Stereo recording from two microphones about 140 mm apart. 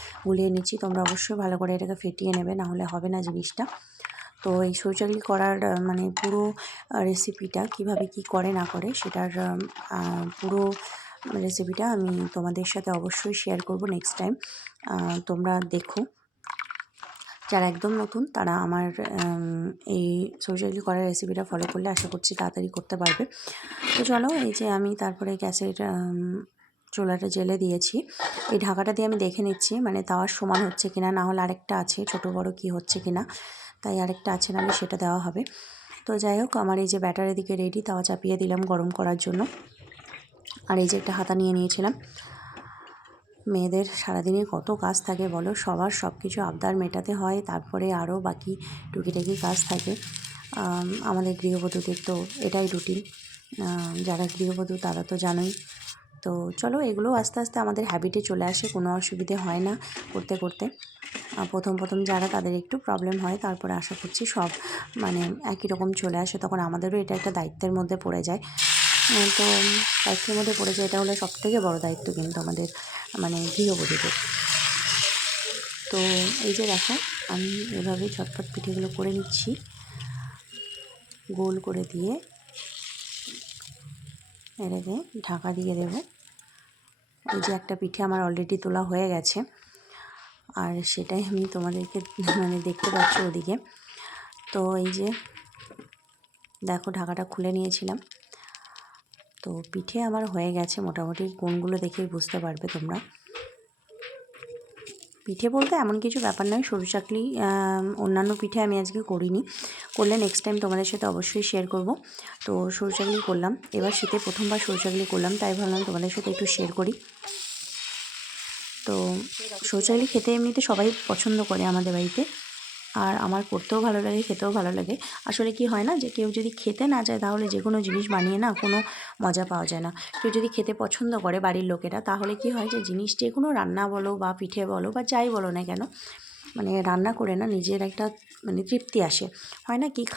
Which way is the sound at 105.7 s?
15° right (ahead or behind).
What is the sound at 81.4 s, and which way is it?
Speech, 15° right (ahead or behind).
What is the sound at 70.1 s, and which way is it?
Speech, 20° right (ahead or behind).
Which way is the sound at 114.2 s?
Centre (ahead or behind).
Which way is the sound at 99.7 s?
20° right (ahead or behind).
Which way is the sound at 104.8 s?
20° right (ahead or behind).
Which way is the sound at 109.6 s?
10° right (ahead or behind).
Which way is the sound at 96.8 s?
15° right (ahead or behind).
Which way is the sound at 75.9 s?
15° right (ahead or behind).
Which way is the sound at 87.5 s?
20° right (ahead or behind).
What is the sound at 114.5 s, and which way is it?
Speech, 15° right (ahead or behind).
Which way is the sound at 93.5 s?
15° right (ahead or behind).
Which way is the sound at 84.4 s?
20° right (ahead or behind).